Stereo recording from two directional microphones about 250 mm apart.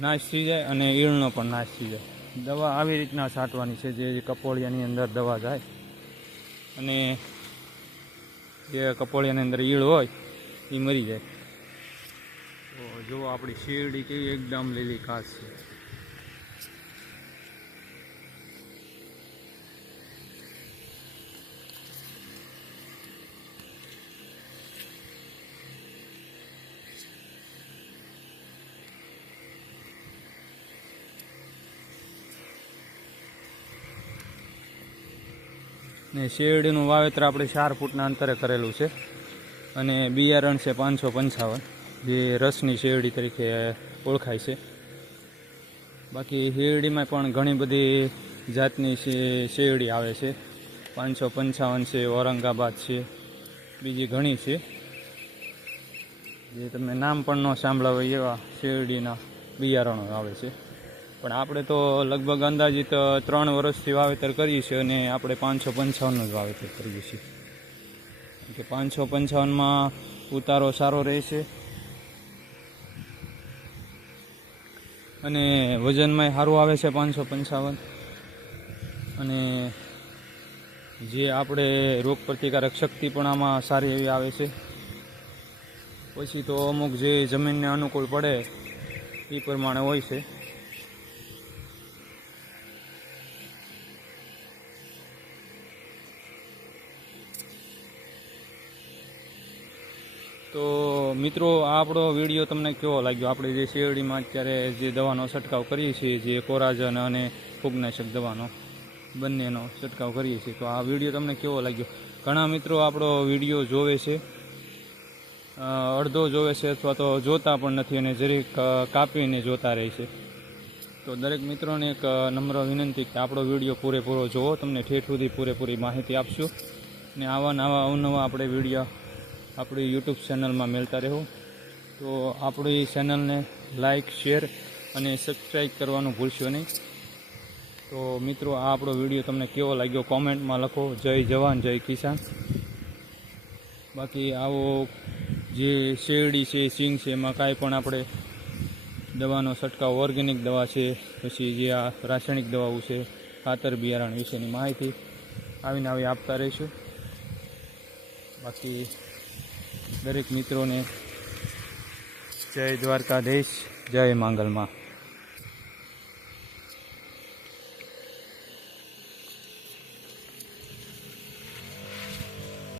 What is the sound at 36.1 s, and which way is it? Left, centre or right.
Speech, centre.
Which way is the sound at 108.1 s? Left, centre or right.
Centre.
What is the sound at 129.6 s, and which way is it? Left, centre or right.
Speech, right.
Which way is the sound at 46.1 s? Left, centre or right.
Centre.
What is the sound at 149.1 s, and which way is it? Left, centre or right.
Speech, right.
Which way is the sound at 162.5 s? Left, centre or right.
Centre.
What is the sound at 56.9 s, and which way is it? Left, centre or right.
Speech, centre.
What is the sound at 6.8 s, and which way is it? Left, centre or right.
Speech, right.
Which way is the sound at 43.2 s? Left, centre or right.
Centre.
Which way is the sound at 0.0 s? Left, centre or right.
Right.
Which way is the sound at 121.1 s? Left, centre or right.
Centre.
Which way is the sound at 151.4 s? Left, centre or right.
Right.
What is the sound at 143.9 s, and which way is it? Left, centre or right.
Speech, centre.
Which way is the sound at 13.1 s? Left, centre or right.
Centre.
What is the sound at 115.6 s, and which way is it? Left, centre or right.
Speech, centre.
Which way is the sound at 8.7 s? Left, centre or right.
Centre.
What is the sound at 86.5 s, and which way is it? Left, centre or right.
Speech, centre.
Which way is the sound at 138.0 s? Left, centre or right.
Centre.